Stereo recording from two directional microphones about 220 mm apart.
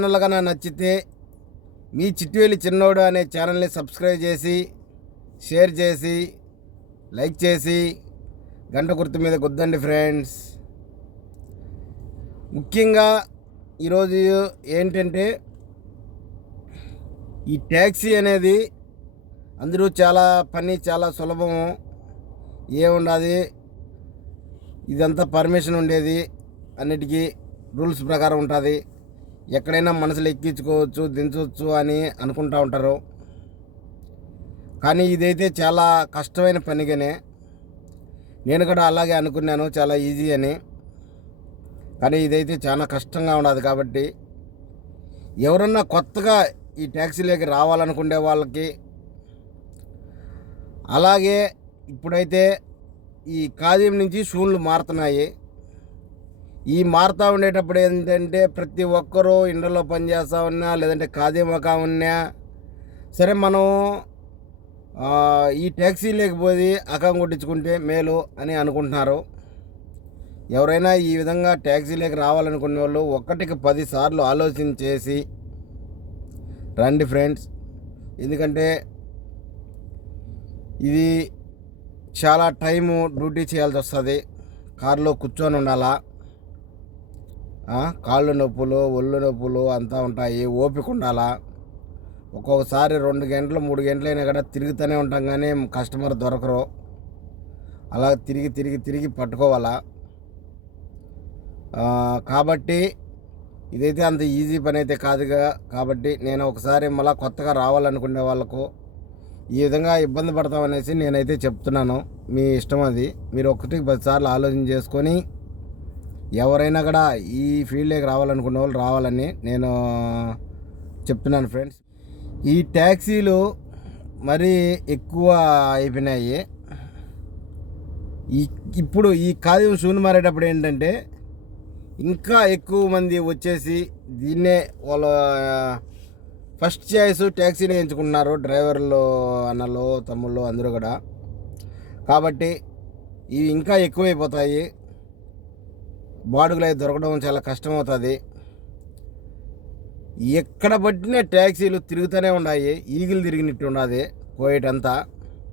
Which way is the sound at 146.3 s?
45° left (ahead or behind).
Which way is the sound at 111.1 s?
45° left (ahead or behind).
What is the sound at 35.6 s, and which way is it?
A man's voice, 45° left (ahead or behind).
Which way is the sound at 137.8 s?
45° left (ahead or behind).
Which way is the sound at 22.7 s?
45° left (ahead or behind).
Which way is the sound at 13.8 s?
45° left (ahead or behind).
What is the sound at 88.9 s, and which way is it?
Speech, 45° left (ahead or behind).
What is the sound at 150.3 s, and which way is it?
Speech, 45° left (ahead or behind).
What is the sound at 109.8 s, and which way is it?
Speech, 45° left (ahead or behind).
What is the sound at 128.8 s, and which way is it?
Speech, 45° left (ahead or behind).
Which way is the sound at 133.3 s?
45° left (ahead or behind).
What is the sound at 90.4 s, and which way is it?
Speech, 45° left (ahead or behind).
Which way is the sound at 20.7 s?
45° left (ahead or behind).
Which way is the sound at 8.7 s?
45° left (ahead or behind).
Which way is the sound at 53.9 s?
45° left (ahead or behind).